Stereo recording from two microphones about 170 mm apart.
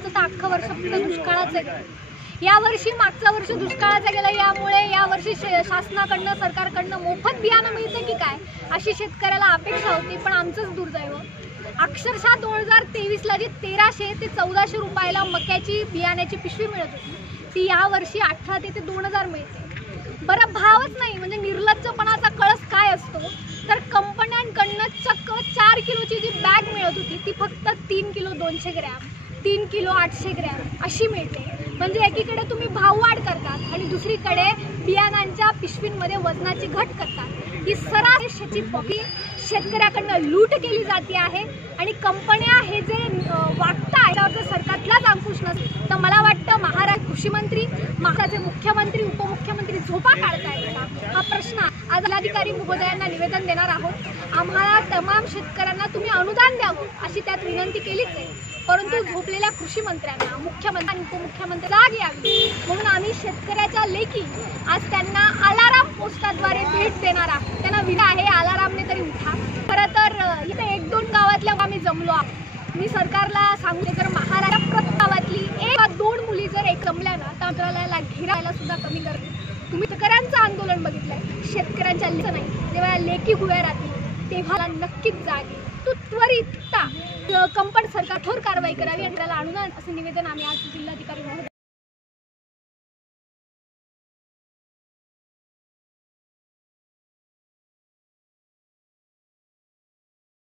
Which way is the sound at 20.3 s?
Centre (ahead or behind).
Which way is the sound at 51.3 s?
10° right (ahead or behind).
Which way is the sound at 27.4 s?
10° right (ahead or behind).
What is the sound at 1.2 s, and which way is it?
Speech, 35° right (ahead or behind).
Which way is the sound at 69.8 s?
5° right (ahead or behind).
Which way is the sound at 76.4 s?
Centre (ahead or behind).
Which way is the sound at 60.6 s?
Centre (ahead or behind).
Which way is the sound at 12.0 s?
5° right (ahead or behind).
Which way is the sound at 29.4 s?
5° right (ahead or behind).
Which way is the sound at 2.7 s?
10° right (ahead or behind).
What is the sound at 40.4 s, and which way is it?
Speech, 10° right (ahead or behind).